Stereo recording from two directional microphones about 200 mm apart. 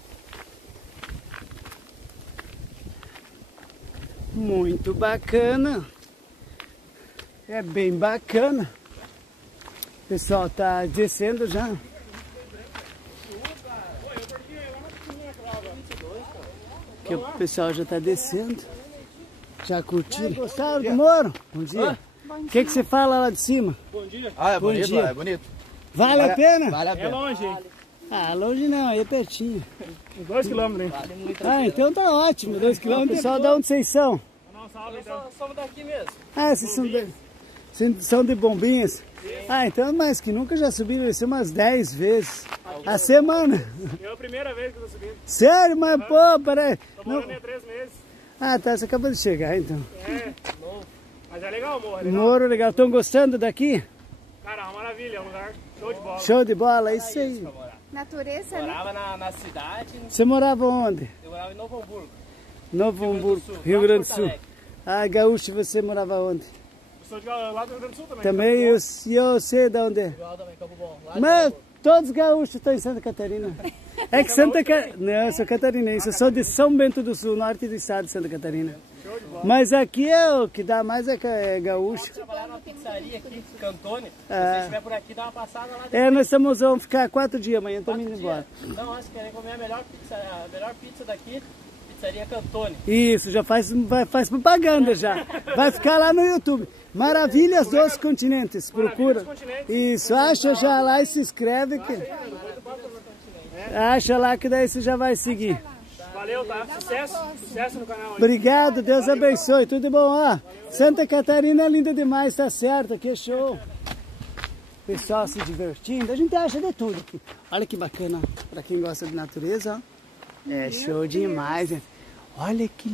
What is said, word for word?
Muito bacana. É bem bacana. O pessoal tá descendo já. Aqui o pessoal já tá descendo. Já curtiram? Gostaram do Moro? Bom dia. O que que você fala lá de cima? Bom dia. Ah, é Bom bonito, dia. é bonito. Vale, vale a pena? Vale a pena. É longe, hein? Ah, longe não, aí é pertinho. Dois quilômetros, hein? Vale ah, então tá ótimo, dois quilômetros. Pessoal, de onde vocês são? Não, salve, então. Nós somos daqui mesmo. Ah, vocês são de, são de Bombinhas? Sim. Ah, então mais que nunca já subiram isso umas dez vezes a semana. É a primeira vez que eu tô subindo. Sério? Mas uhum. pô, parece... Tô morando há três meses. Ah, tá, você acabou de chegar então. É, novo. Mas é legal o morro, é legal. Morro legal. Estão gostando daqui? Cara, uma maravilha, é um lugar show de bola. Show de bola, é isso aí. Natureza, né? Morava na, na cidade. Você morava onde? Eu morava em Novo Hamburgo. Novo Hamburgo, Rio Grande do Sul. Ah, gaúcho, você morava onde? Eu sou de lá do Rio Grande do Sul também. Também, eu, e você de onde é? Igual também, Campo Bom. Mas todos os gaúchos estão em Santa Catarina. É que Santa Catarina... Não, eu sou catarinense, eu sou de São Bento do Sul, norte do estado de Santa Catarina. Mas aqui é o que dá mais é, é gaúcho. Vamos trabalhar numa pizzaria aqui, Cantone. Se você estiver por aqui, dá uma passada lá. É, nós estamos, vamos ficar quatro dias amanhã, estamos indo embora. Então, acho que querem comer a melhor pizza, a melhor pizza daqui, pizzaria Cantone. Isso, já faz, faz propaganda já. Vai ficar lá no YouTube. Maravilhas dos Continentes, procura. Isso, acha já lá e se inscreve. Que... Acha lá que daí você já vai seguir. Valeu, tá? Sucesso, sucesso no canal aí. Obrigado, Deus Valeu. abençoe. Tudo de bom, ó. Valeu. Santa Catarina é linda demais, tá certo, aqui é show. Pessoal se divertindo, a gente acha de tudo aqui. Olha que bacana, pra quem gosta de natureza, ó. É show demais, né? Olha que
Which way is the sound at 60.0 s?
25° left (ahead or behind).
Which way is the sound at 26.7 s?
25° left (ahead or behind).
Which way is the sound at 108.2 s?
15° left (ahead or behind).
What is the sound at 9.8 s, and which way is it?
Speech, 15° left (ahead or behind).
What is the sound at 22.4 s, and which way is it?
Speech, 5° left (ahead or behind).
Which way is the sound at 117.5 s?
30° left (ahead or behind).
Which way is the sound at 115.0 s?
10° left (ahead or behind).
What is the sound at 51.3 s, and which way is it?
Speech, 5° left (ahead or behind).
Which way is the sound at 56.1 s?
15° left (ahead or behind).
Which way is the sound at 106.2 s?
5° right (ahead or behind).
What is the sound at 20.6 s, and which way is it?
Speech, 15° left (ahead or behind).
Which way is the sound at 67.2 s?
5° right (ahead or behind).